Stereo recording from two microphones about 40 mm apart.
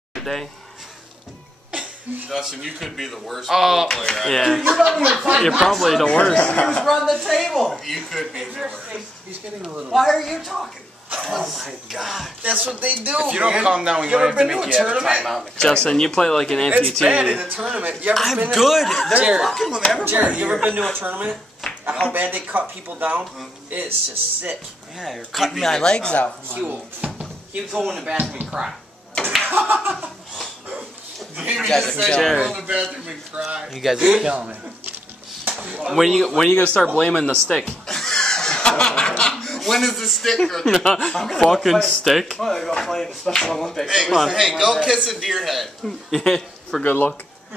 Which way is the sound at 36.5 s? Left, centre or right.
Left.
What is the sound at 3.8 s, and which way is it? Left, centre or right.
Speech, centre.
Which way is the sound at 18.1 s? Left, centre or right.
Centre.